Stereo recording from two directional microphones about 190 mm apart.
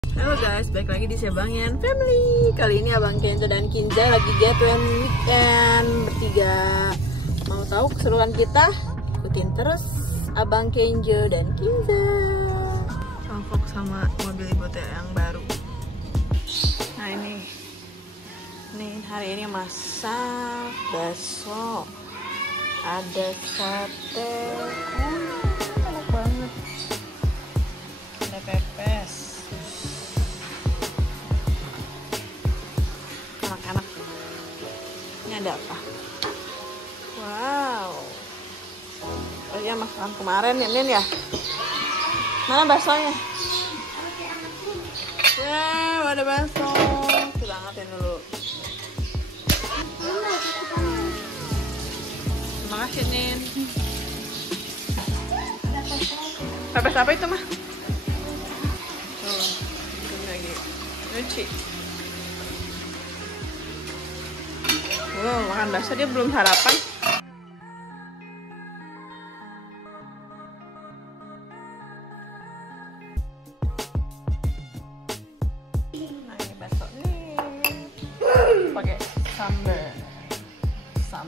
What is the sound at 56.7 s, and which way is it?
Speech, 5° right (ahead or behind).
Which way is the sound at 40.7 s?
15° right (ahead or behind).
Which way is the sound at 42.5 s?
20° right (ahead or behind).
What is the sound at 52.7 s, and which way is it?
Music, 5° left (ahead or behind).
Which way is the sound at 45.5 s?
5° right (ahead or behind).